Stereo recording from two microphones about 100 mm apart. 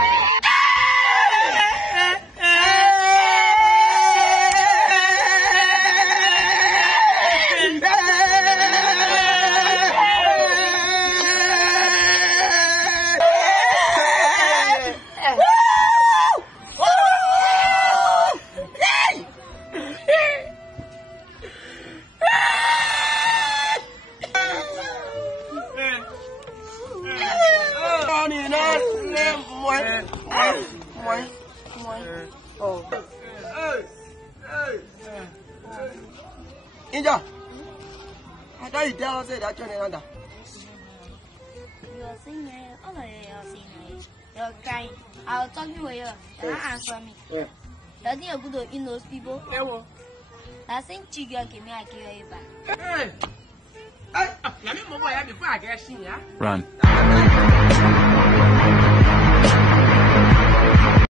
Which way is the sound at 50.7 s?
Centre (ahead or behind).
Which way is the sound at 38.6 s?
Centre (ahead or behind).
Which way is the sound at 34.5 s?
Centre (ahead or behind).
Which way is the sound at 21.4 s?
Centre (ahead or behind).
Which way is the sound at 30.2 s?
15° left (ahead or behind).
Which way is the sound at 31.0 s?
5° left (ahead or behind).